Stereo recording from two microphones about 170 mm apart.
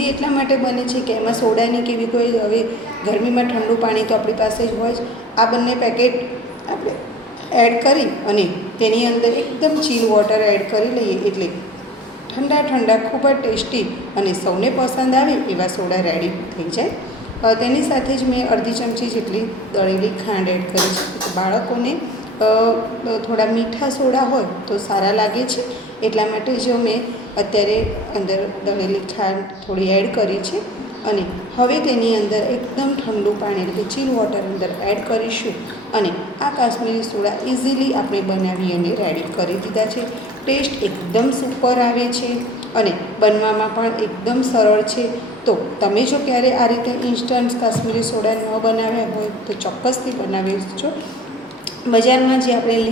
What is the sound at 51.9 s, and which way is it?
A woman's voice, 30° left (ahead or behind).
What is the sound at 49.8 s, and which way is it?
A woman's voice, 30° left (ahead or behind).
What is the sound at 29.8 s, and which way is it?
A woman's voice, 30° left (ahead or behind).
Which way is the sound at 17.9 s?
30° left (ahead or behind).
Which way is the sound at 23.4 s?
25° left (ahead or behind).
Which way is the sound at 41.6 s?
30° left (ahead or behind).